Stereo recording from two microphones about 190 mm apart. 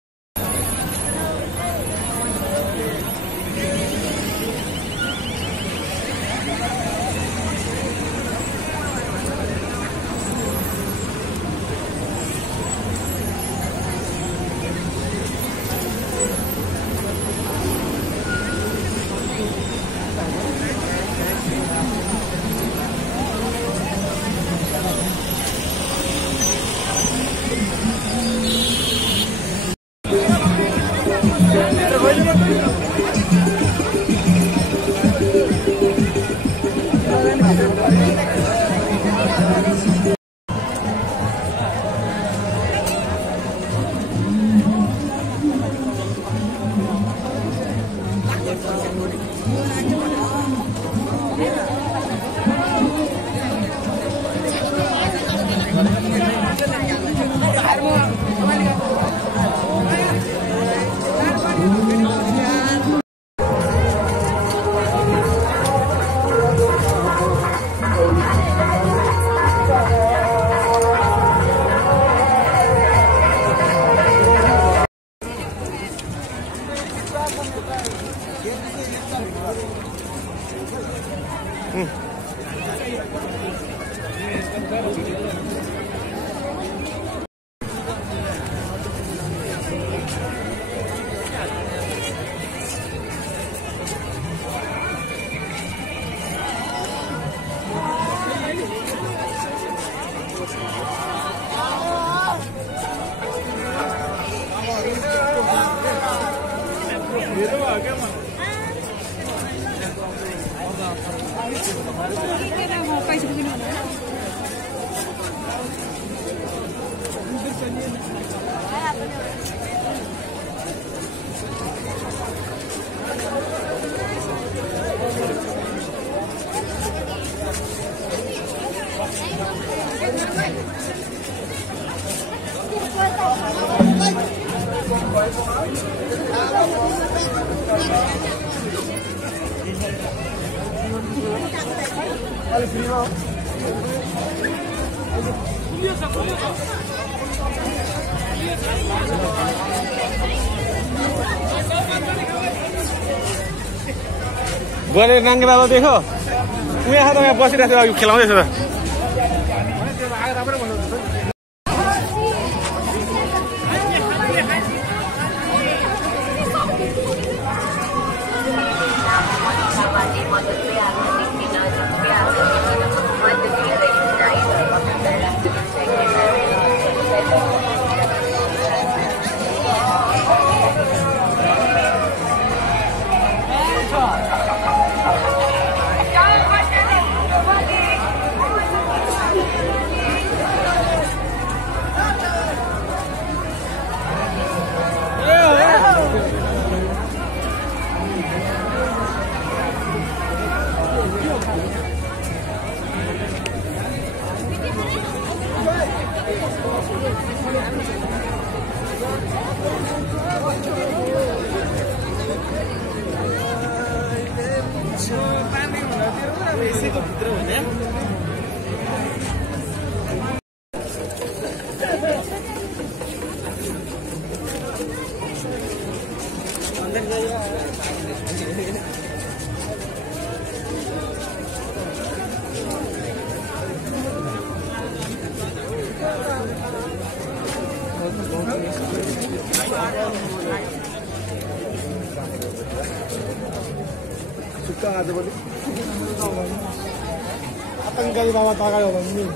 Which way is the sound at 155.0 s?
20° right (ahead or behind).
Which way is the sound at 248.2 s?
35° left (ahead or behind).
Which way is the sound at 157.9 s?
Centre (ahead or behind).